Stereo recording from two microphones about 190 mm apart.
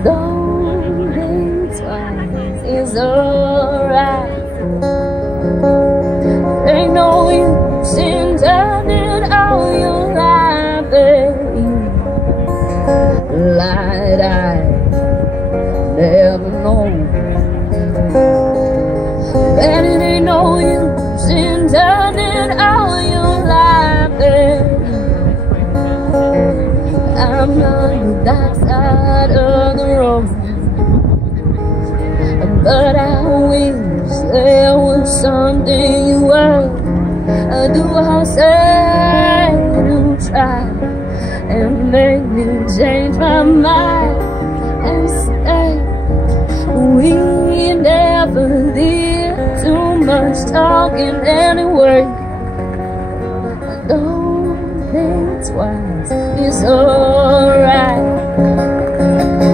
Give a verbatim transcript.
Don't think twice, it's alright. Ain't no use in turning all your life, babe. Light eyes never know that it ain't no use in turning all your life, babe. I'm on the dark side of the road, but I wish there was something you were. I do I say to try and make me change my mind and stay. We never did too much talking anyway. Don't think twice, it's alright.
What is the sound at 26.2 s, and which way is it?
Music, centre (ahead or behind).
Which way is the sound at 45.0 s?
15° left (ahead or behind).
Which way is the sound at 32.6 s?
5° left (ahead or behind).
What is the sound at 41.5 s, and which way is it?
Music, 5° left (ahead or behind).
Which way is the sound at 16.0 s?
10° right (ahead or behind).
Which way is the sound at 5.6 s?
Centre (ahead or behind).